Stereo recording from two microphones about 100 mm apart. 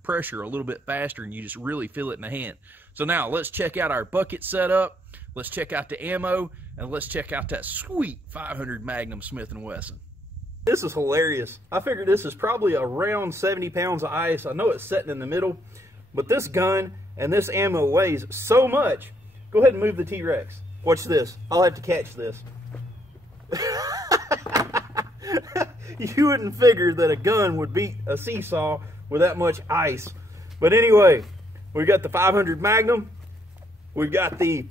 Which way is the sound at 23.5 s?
40° right (ahead or behind).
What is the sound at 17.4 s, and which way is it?
Speech, 25° right (ahead or behind).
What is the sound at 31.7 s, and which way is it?
Speech, 25° right (ahead or behind).